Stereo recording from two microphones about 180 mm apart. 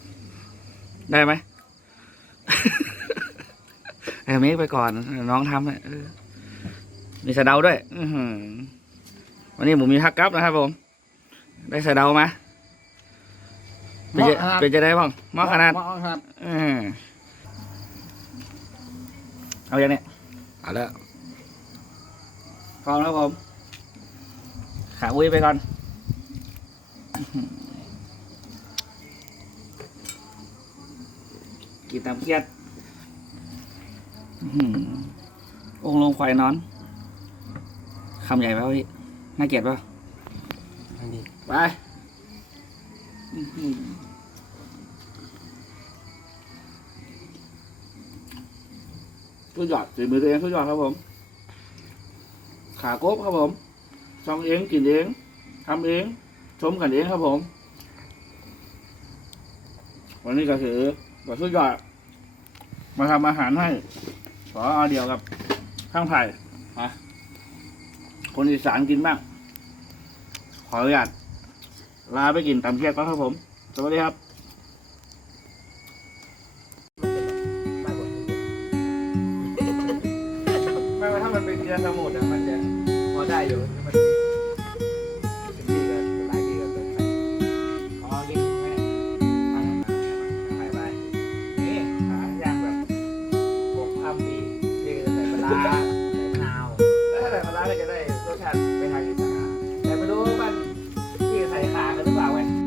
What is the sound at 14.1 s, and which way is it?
Speech, 10° left (ahead or behind).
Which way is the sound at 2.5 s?
10° left (ahead or behind).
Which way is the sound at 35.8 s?
35° right (ahead or behind).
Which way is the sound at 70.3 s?
5° right (ahead or behind).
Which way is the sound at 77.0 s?
Centre (ahead or behind).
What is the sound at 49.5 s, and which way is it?
Speech, 15° left (ahead or behind).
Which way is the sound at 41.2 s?
5° left (ahead or behind).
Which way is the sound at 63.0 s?
10° left (ahead or behind).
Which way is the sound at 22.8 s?
10° left (ahead or behind).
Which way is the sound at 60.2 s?
10° left (ahead or behind).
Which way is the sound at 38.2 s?
35° right (ahead or behind).